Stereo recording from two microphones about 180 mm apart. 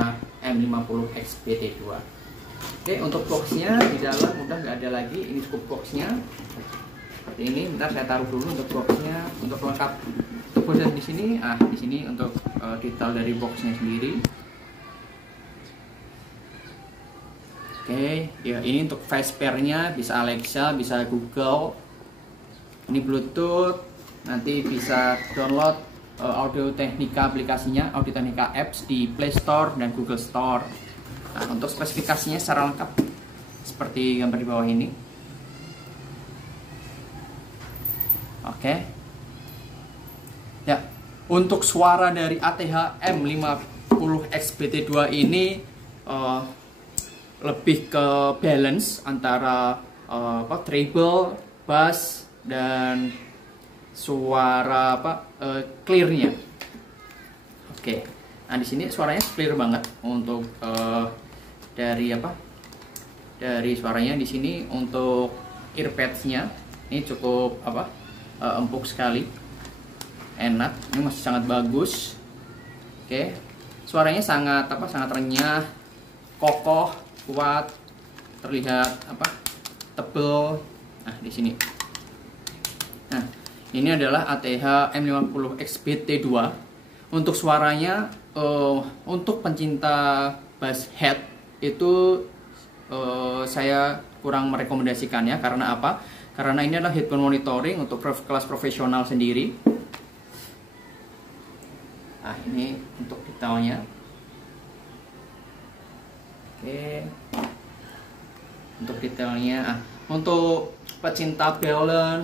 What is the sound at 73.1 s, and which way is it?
Speech, centre (ahead or behind).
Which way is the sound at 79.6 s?
Centre (ahead or behind).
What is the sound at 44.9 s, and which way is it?
Speech, centre (ahead or behind).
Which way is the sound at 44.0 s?
5° left (ahead or behind).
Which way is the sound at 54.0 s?
Centre (ahead or behind).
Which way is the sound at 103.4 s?
5° left (ahead or behind).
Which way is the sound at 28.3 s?
30° right (ahead or behind).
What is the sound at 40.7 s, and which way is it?
A man's voice, 5° left (ahead or behind).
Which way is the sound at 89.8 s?
Centre (ahead or behind).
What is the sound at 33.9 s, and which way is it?
Speech, 5° left (ahead or behind).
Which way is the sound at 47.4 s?
Centre (ahead or behind).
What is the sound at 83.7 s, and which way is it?
Speech, centre (ahead or behind).